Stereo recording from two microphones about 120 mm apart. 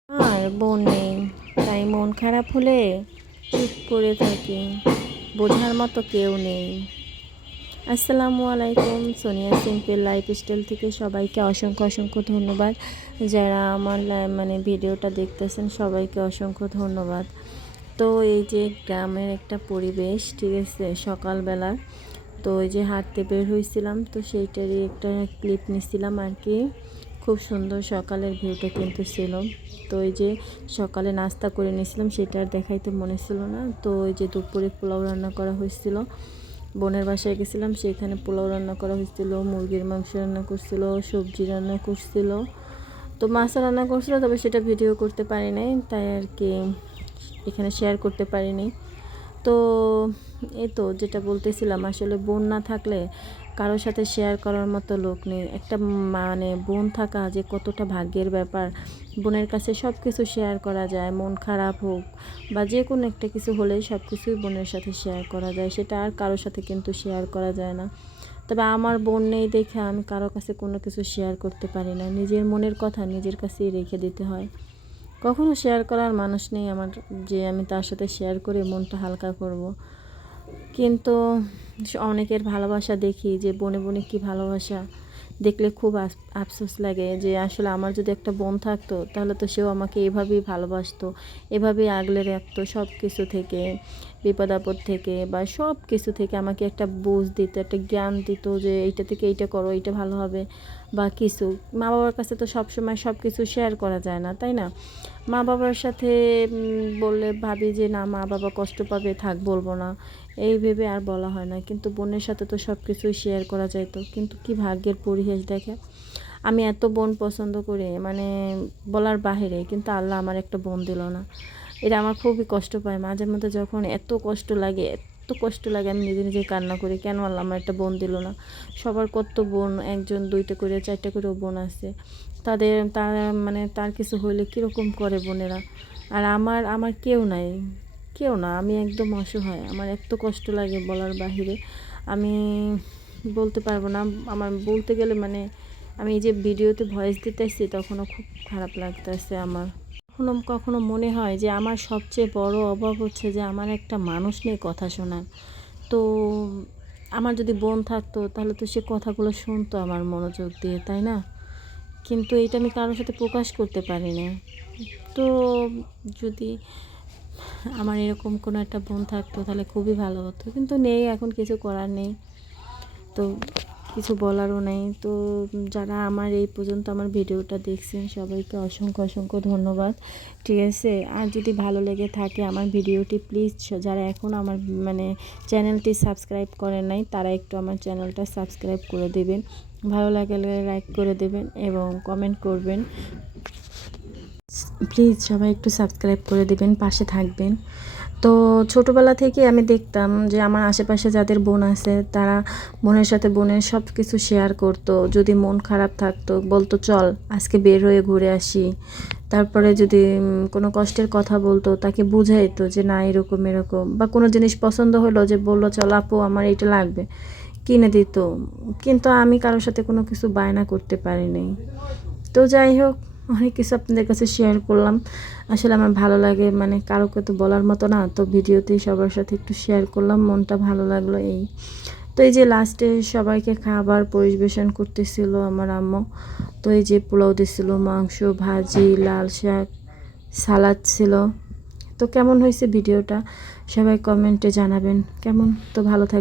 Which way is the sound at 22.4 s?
45° right (ahead or behind).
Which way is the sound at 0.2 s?
55° right (ahead or behind).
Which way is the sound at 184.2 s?
50° right (ahead or behind).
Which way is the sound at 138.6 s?
45° right (ahead or behind).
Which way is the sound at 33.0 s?
50° right (ahead or behind).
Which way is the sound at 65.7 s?
45° right (ahead or behind).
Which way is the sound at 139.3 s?
30° right (ahead or behind).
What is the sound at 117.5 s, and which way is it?
Speech, 35° right (ahead or behind).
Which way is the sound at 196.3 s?
25° right (ahead or behind).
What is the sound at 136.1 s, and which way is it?
A woman's voice, 40° right (ahead or behind).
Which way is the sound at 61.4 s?
40° right (ahead or behind).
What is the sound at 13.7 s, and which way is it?
A woman's voice, 50° right (ahead or behind).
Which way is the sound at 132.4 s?
45° right (ahead or behind).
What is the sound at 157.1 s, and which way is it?
Speech, 50° right (ahead or behind).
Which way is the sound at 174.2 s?
25° right (ahead or behind).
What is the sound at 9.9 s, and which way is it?
Speech, 60° right (ahead or behind).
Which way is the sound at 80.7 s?
50° right (ahead or behind).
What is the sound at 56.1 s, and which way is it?
Speech, 35° right (ahead or behind).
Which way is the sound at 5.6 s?
35° right (ahead or behind).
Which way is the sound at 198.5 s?
25° right (ahead or behind).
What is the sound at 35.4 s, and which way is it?
A woman's voice, 50° right (ahead or behind).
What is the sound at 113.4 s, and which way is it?
Speech, 30° right (ahead or behind).